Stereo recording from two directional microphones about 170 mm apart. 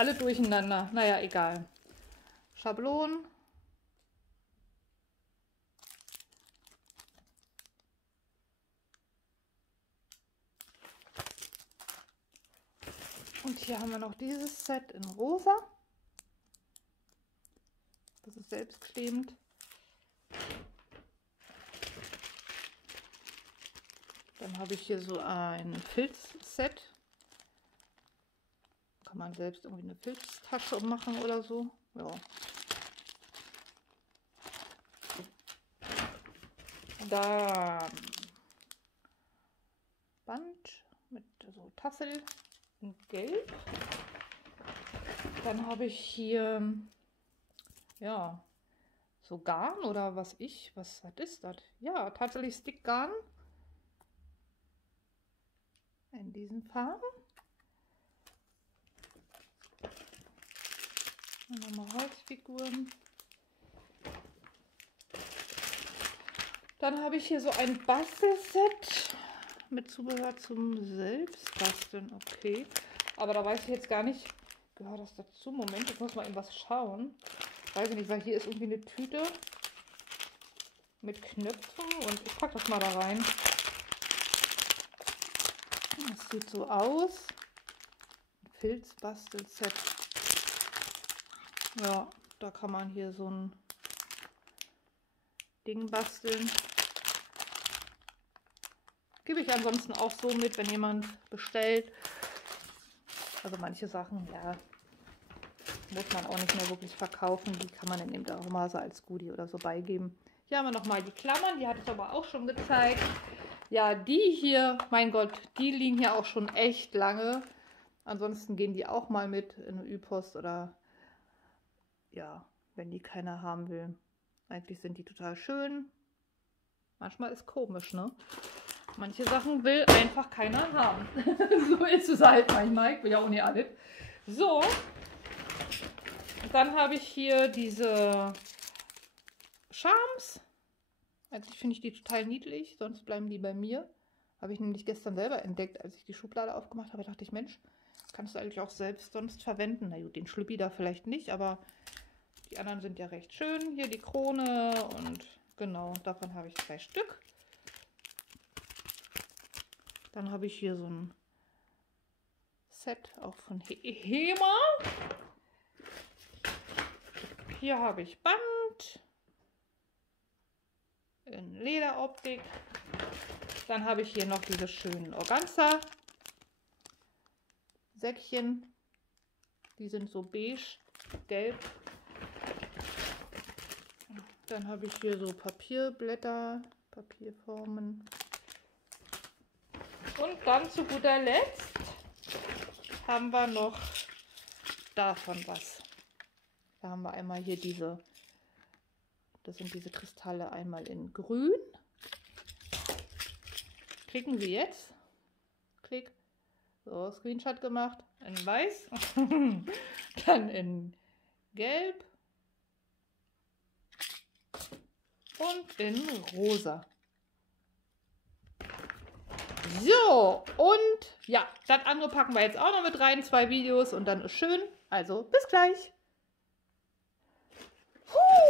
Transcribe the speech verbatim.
Alle durcheinander. Naja, egal. Schablonen. Und hier haben wir noch dieses Set in rosa. Das ist selbstklebend. Dann habe ich hier so ein Filzset. Kann man selbst irgendwie eine Filztasche machen oder so. Ja. Dann Band mit so Tassel in Gelb. Dann habe ich hier ja so Garn oder was ich, was, was ist das? Ja, tatsächlich Stickgarn in diesen Farben. Und nochmal Holzfiguren. Dann habe ich hier so ein Bastelset mit Zubehör zum Selbstbasteln. Okay, aber da weiß ich jetzt gar nicht, gehört das dazu? Moment, ich muss mal eben was schauen. Weiß ich nicht, weil hier ist irgendwie eine Tüte mit Knöpfen und ich packe das mal da rein. Das sieht so aus. Filzbastelset. Ja, da kann man hier so ein Ding basteln. Gebe ich ansonsten auch so mit, wenn jemand bestellt. Also manche Sachen, ja, muss man auch nicht mehr wirklich verkaufen. Die kann man dann eben auch mal so als Goodie oder so beigeben. Hier haben wir nochmal die Klammern, die hatte ich aber auch schon gezeigt. Ja, die hier, mein Gott, die liegen hier auch schon echt lange. Ansonsten gehen die auch mal mit in eine Ü-Post oder ja, wenn die keiner haben will. Eigentlich sind die total schön. Manchmal ist komisch, ne? Manche Sachen will einfach keiner haben. So ist es halt manchmal. Ich will ja auch nicht alles. So. Dann habe ich hier diese Charms. Eigentlich finde ich die total niedlich, sonst bleiben die bei mir. Habe ich nämlich gestern selber entdeckt, als ich die Schublade aufgemacht habe. Dachte ich, Mensch, kannst du eigentlich auch selbst sonst verwenden. Na gut, den Schlüppi da vielleicht nicht, aber die anderen sind ja recht schön. Hier die Krone und genau, davon habe ich zwei Stück. Dann habe ich hier so ein Set auch von Hema. Hier habe ich Band in Lederoptik. Dann habe ich hier noch diese schönen Organza Säckchen. Die sind so beige, gelb. Dann habe ich hier so Papierblätter, Papierformen. Und dann zu guter Letzt haben wir noch davon was. Da haben wir einmal hier diese, das sind diese Kristalle einmal in grün. Klicken Sie jetzt. Klick. So, Screenshot gemacht. In weiß. Dann in gelb. Und in rosa. So, und ja, das andere packen wir jetzt auch noch mit rein. Zwei Videos und dann ist schön. Also, bis gleich.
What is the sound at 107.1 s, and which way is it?
Speech, 30° left (ahead or behind).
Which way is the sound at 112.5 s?
65° left (ahead or behind).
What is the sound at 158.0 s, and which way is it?
Crumpling, 55° left (ahead or behind).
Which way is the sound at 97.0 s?
35° left (ahead or behind).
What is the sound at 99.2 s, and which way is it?
Speech, 25° left (ahead or behind).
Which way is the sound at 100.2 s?
40° left (ahead or behind).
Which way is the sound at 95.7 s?
10° left (ahead or behind).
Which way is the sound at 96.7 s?
20° left (ahead or behind).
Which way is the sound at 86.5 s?
25° left (ahead or behind).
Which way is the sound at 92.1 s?
35° left (ahead or behind).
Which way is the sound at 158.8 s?
55° left (ahead or behind).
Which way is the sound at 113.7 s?
20° left (ahead or behind).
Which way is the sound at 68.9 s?
30° left (ahead or behind).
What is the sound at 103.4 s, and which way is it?
Speech, 10° left (ahead or behind).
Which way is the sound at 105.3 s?
60° left (ahead or behind).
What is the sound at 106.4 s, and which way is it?
A woman's voice, 60° left (ahead or behind).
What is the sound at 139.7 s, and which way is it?
Speech, 35° left (ahead or behind).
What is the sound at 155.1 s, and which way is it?
Speech, 40° left (ahead or behind).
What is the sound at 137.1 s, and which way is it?
Crumpling, 35° left (ahead or behind).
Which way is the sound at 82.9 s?
35° left (ahead or behind).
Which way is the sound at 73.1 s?
25° left (ahead or behind).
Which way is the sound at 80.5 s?
30° left (ahead or behind).